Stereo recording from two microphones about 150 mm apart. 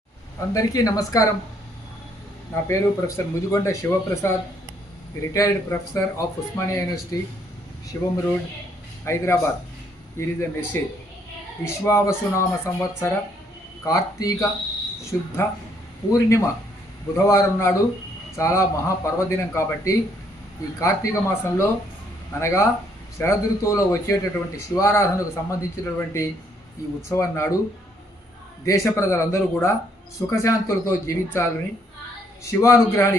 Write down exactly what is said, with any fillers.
అందరికీ నమస్కారం. నా పేరు professor Mudigonda Sivaprasad, retired professor of Osmania university, Shivam road, Hyderabad. Here is a message. విశ్వావసునామ సంవత్సర కార్తీక శుద్ధ పూర్ణిమ బుధవారం నాడు చాలా మహాపర్వదినం కాబట్టి ఈ కార్తీక మాసంలో అనగా శరదృతువులో వచ్చేటటువంటి శివారాధనకు సంబంధించినటువంటి ఈ ఉత్సవం నాడు దేశ ప్రజలందరూ కూడా సుఖశాంతులతో జీవించాలని, శివానుగ్రహాన్ని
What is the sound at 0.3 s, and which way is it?
Speech, 20° left (ahead or behind).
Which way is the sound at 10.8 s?
20° left (ahead or behind).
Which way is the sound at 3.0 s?
20° left (ahead or behind).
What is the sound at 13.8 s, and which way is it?
Speech, 25° left (ahead or behind).